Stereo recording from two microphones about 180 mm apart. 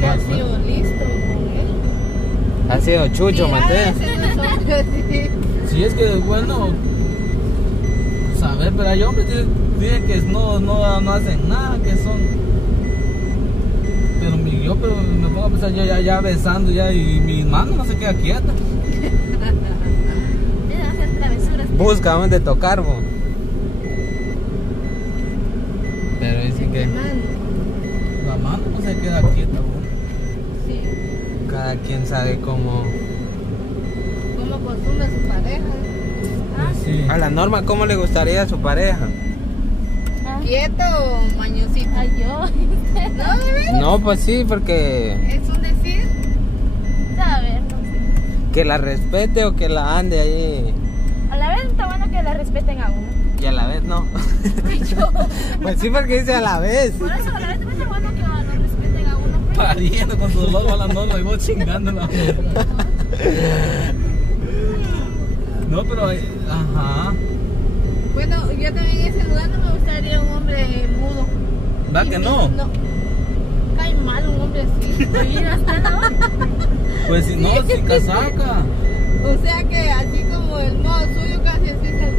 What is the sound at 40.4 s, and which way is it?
Speech, 65° left (ahead or behind).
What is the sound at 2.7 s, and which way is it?
Speech, 15° left (ahead or behind).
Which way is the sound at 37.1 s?
40° left (ahead or behind).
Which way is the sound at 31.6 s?
20° left (ahead or behind).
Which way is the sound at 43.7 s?
25° left (ahead or behind).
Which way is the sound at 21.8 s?
20° left (ahead or behind).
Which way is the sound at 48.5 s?
15° left (ahead or behind).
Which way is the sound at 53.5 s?
20° left (ahead or behind).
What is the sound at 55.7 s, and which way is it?
Speech, 15° left (ahead or behind).